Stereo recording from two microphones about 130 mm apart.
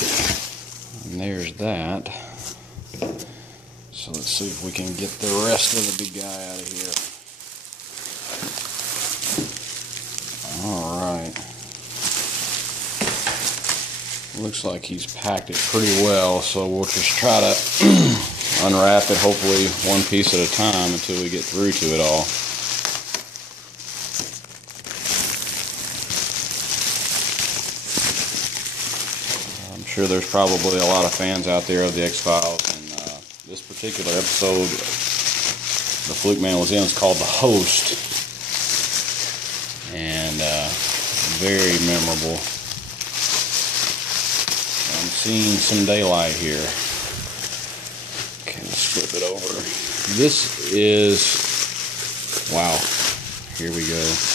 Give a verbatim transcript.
And there's that. So let's see if we can get the rest of the big guy out of here. Alright. Looks like he's packed it pretty well, so we'll just try to unwrap it, hopefully one piece at a time until we get through to it all. I'm sure there's probably a lot of fans out there of the X-Files, and uh, this particular episode the Fluke Man was in is called The Host, and uh, very memorable. I'm seeing some daylight here. Okay, let's flip it over. This is, wow, here we go.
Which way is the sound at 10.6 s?
5° left (ahead or behind).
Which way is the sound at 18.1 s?
Centre (ahead or behind).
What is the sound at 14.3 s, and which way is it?
Speech, 5° left (ahead or behind).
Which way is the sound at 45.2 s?
15° right (ahead or behind).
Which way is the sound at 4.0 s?
5° right (ahead or behind).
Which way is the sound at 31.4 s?
20° right (ahead or behind).